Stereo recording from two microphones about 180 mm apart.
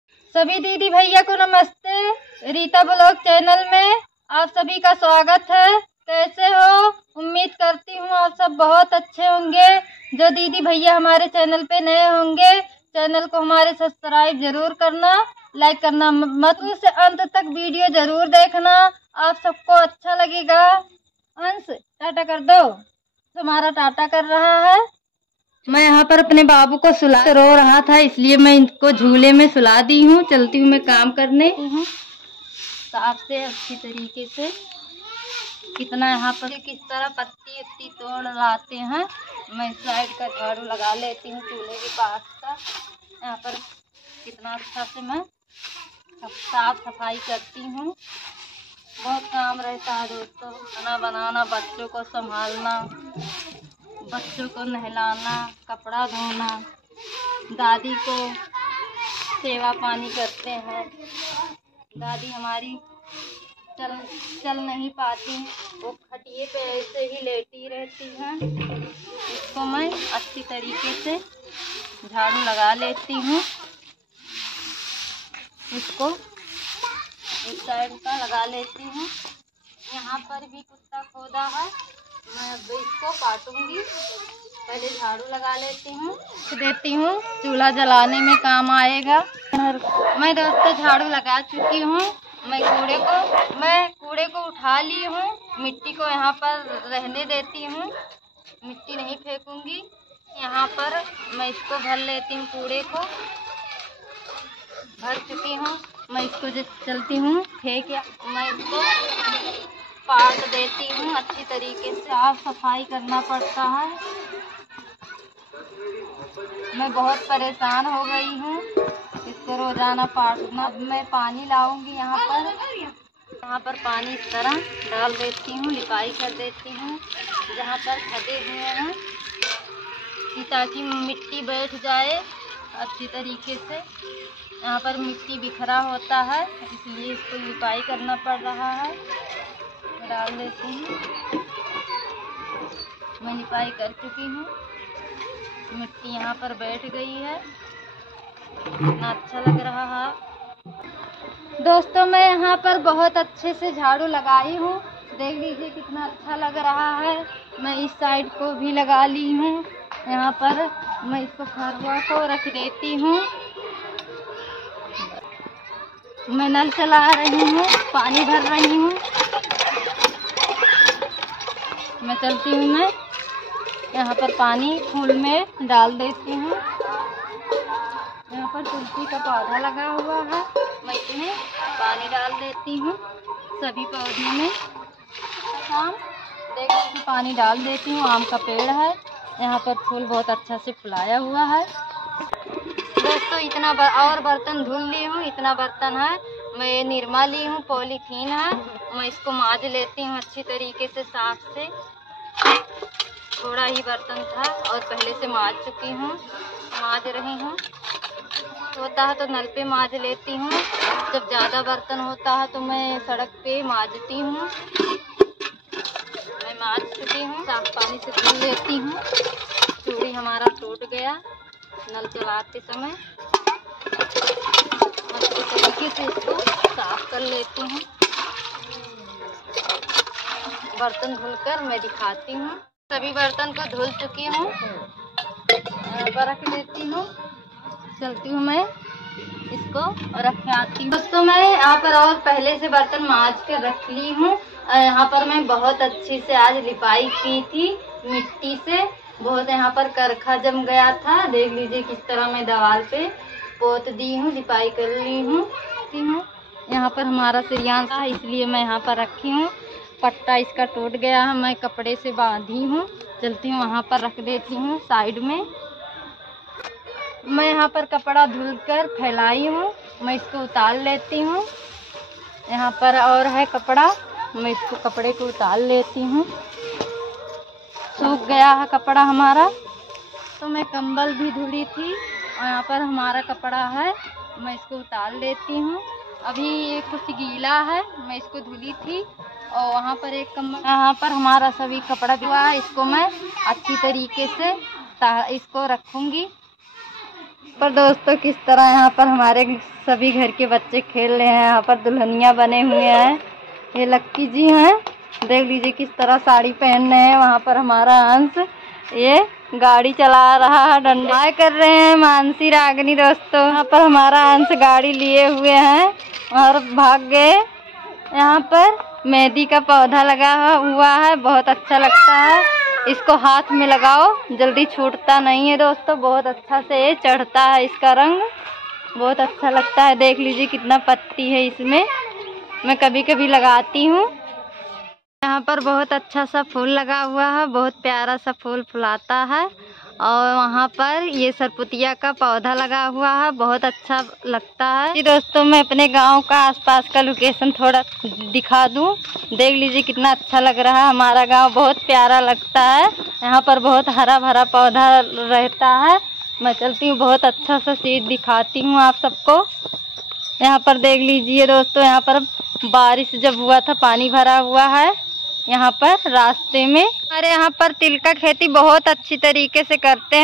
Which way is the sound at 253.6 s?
15° left (ahead or behind).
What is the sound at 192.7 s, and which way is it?
Music, 5° right (ahead or behind).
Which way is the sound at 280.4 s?
10° left (ahead or behind).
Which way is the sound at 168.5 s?
5° left (ahead or behind).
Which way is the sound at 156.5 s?
15° left (ahead or behind).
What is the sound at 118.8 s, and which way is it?
Music, 60° left (ahead or behind).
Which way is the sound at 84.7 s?
20° left (ahead or behind).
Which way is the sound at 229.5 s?
25° left (ahead or behind).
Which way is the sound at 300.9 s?
15° right (ahead or behind).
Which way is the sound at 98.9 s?
5° left (ahead or behind).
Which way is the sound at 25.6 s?
60° left (ahead or behind).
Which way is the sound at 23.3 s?
15° left (ahead or behind).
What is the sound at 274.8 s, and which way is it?
Speech, 20° right (ahead or behind).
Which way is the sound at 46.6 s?
Centre (ahead or behind).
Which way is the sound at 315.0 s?
5° right (ahead or behind).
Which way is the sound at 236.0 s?
15° left (ahead or behind).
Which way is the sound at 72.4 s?
Centre (ahead or behind).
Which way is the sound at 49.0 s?
5° right (ahead or behind).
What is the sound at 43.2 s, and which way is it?
A child's voice, 10° left (ahead or behind).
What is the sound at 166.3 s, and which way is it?
Speech, 5° left (ahead or behind).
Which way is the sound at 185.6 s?
10° left (ahead or behind).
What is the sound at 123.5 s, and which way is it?
Speech, centre (ahead or behind).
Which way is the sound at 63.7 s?
10° left (ahead or behind).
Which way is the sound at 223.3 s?
15° left (ahead or behind).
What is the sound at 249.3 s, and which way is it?
A woman's voice, 15° left (ahead or behind).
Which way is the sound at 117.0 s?
15° left (ahead or behind).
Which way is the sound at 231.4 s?
15° left (ahead or behind).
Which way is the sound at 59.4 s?
5° left (ahead or behind).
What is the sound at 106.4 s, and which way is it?
A woman's voice, 10° left (ahead or behind).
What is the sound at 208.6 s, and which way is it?
A child's voice, 10° left (ahead or behind).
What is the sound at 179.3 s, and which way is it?
Speech, 10° right (ahead or behind).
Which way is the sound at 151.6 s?
15° left (ahead or behind).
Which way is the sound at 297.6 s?
15° right (ahead or behind).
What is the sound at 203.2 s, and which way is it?
A woman's voice, 10° left (ahead or behind).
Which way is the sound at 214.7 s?
5° left (ahead or behind).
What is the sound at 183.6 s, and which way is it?
Speech, 5° left (ahead or behind).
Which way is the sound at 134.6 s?
15° left (ahead or behind).